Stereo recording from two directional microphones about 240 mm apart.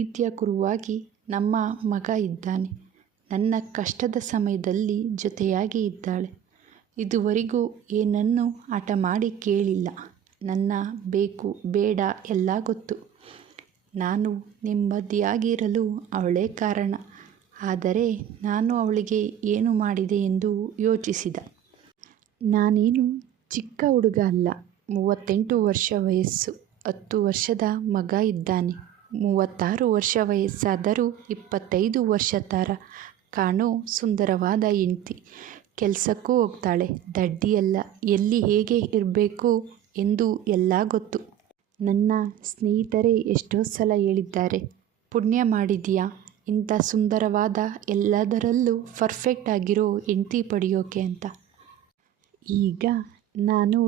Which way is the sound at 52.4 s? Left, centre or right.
Right.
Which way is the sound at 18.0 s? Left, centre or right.
Right.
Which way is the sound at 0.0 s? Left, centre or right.
Right.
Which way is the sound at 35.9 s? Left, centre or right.
Right.